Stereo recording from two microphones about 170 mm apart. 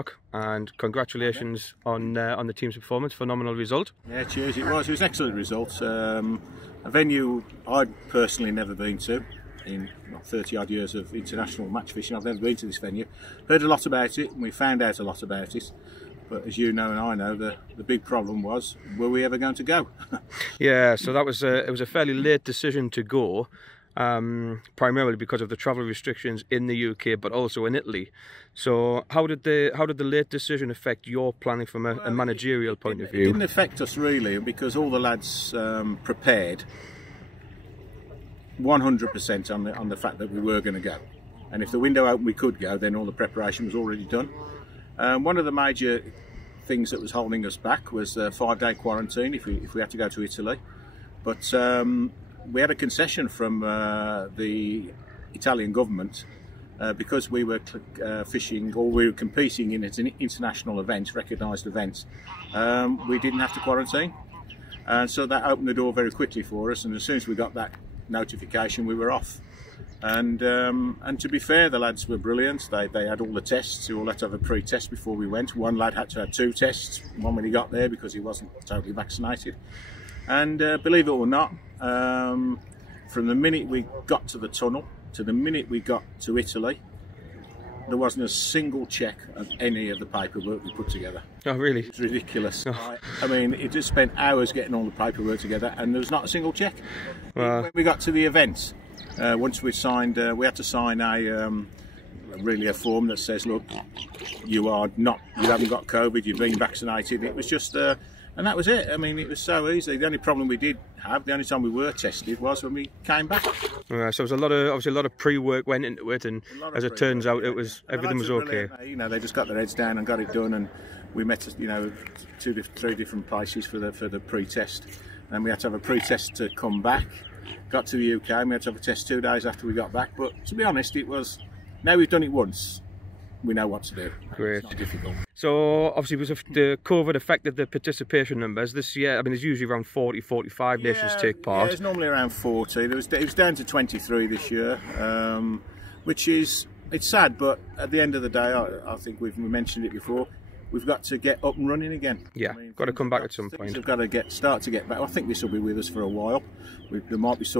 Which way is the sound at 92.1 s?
25° left (ahead or behind).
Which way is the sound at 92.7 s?
5° left (ahead or behind).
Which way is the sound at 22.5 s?
5° left (ahead or behind).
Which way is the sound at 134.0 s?
5° right (ahead or behind).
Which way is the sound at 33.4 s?
25° left (ahead or behind).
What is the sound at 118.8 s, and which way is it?
Speech, 25° left (ahead or behind).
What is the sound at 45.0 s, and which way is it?
Speech, 25° left (ahead or behind).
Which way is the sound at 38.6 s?
25° left (ahead or behind).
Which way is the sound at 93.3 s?
25° left (ahead or behind).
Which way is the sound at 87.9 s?
20° left (ahead or behind).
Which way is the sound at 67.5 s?
25° left (ahead or behind).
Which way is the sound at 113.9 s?
Centre (ahead or behind).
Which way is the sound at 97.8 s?
25° left (ahead or behind).